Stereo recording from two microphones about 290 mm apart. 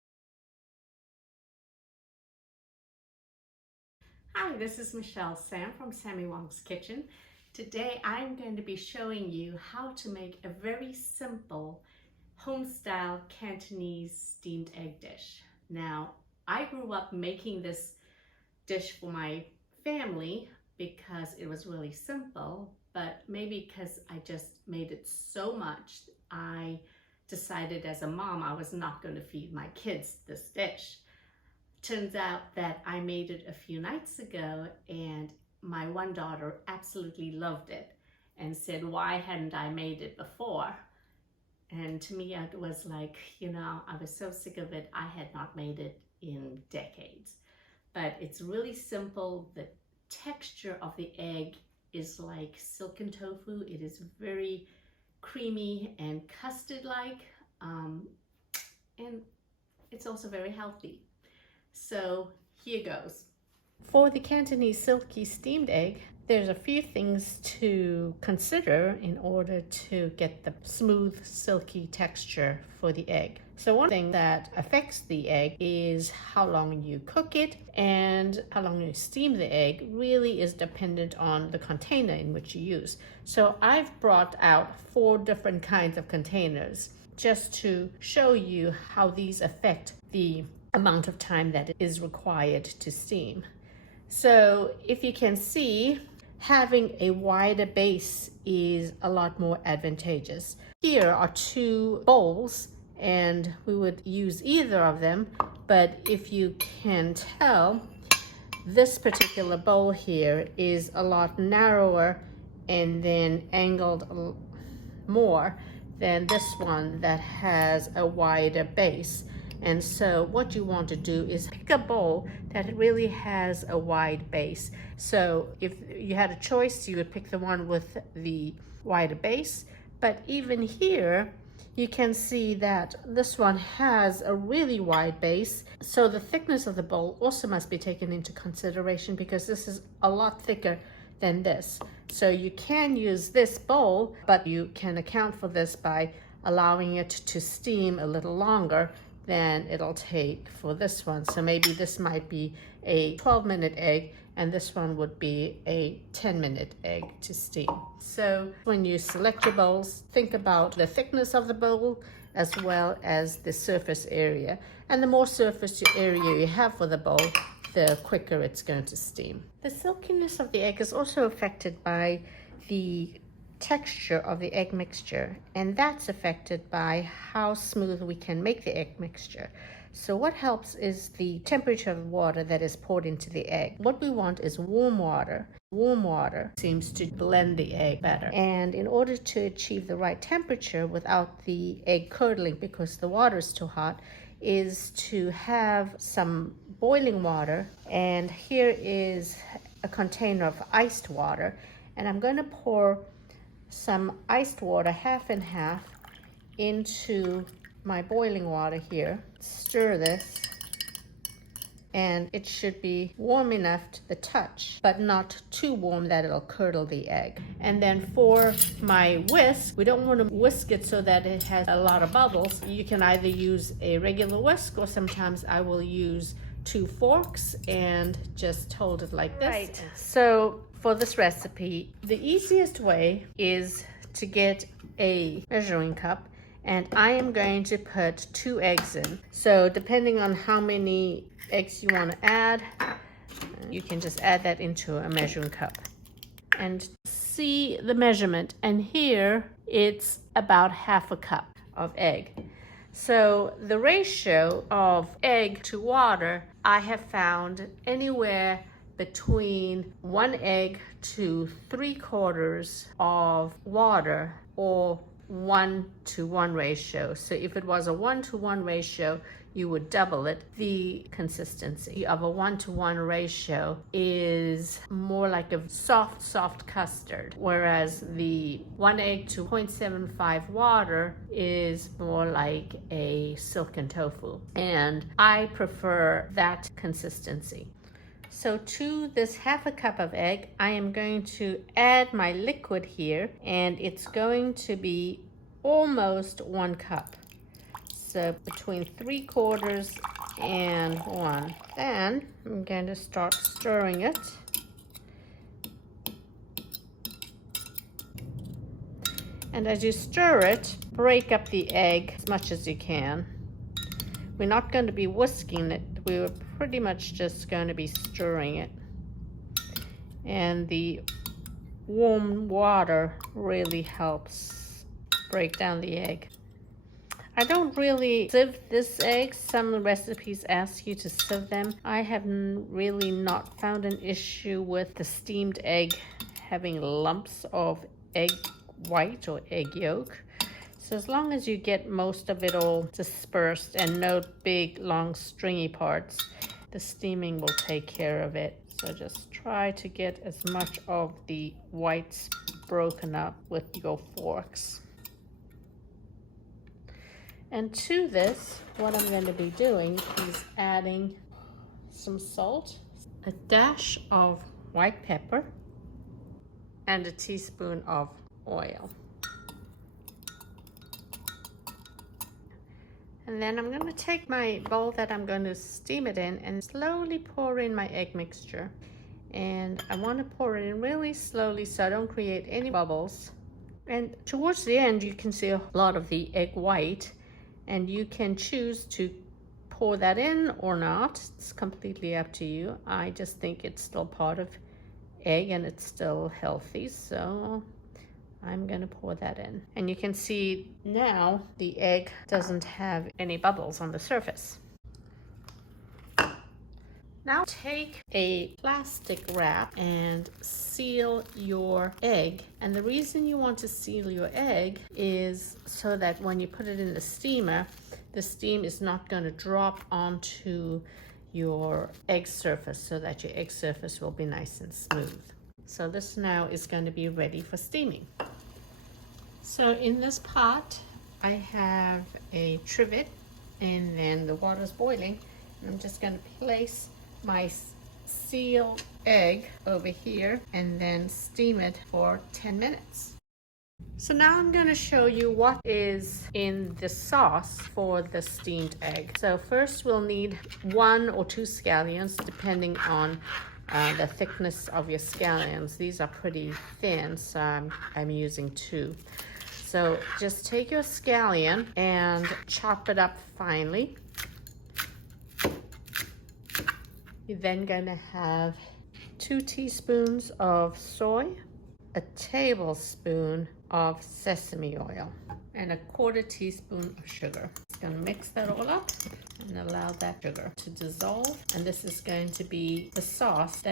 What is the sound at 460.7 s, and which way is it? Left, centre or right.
A woman's voice, centre.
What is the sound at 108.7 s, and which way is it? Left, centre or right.
Speech, centre.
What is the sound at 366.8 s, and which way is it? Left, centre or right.
A woman's voice, centre.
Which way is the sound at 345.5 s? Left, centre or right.
Centre.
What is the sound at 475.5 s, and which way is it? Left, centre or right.
Speech, right.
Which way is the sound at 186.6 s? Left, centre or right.
Right.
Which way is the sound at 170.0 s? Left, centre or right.
Centre.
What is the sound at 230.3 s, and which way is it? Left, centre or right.
A woman's voice, centre.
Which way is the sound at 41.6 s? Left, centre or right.
Centre.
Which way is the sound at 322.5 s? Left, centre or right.
Centre.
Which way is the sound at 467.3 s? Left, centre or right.
Centre.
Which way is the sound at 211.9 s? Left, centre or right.
Centre.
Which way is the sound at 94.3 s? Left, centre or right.
Right.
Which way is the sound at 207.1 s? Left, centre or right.
Centre.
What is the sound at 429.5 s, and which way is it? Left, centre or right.
A woman's voice, right.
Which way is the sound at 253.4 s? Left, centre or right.
Centre.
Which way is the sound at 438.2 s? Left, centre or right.
Right.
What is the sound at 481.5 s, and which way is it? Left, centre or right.
Speech, right.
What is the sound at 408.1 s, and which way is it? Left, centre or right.
A woman's voice, centre.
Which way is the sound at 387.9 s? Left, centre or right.
Centre.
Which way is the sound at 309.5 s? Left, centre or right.
Centre.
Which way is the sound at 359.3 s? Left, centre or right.
Centre.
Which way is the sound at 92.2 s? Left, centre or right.
Right.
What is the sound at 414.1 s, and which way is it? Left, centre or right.
Speech, centre.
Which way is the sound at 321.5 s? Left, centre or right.
Centre.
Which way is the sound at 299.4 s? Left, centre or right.
Centre.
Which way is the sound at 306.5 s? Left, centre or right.
Centre.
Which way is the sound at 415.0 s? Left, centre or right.
Centre.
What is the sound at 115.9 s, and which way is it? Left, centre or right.
A woman's voice, centre.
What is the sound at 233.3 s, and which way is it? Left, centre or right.
A woman's voice, centre.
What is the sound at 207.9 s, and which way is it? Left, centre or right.
Speech, right.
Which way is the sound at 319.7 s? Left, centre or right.
Centre.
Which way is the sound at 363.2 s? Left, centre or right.
Right.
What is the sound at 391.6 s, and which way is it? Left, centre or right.
A woman's voice, centre.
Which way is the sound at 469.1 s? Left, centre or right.
Centre.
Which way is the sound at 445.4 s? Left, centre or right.
Centre.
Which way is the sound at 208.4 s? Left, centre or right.
Centre.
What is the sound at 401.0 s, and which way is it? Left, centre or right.
A woman's voice, centre.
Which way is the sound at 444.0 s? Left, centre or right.
Right.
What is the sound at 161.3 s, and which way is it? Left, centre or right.
Speech, centre.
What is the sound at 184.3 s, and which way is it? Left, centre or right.
Speech, centre.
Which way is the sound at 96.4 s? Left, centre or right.
Centre.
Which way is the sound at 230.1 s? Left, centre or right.
Centre.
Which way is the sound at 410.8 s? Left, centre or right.
Centre.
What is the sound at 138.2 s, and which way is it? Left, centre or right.
A woman's voice, centre.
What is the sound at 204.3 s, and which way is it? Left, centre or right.
Speech, right.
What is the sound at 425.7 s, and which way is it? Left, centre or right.
A woman's voice, centre.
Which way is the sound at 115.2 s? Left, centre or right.
Centre.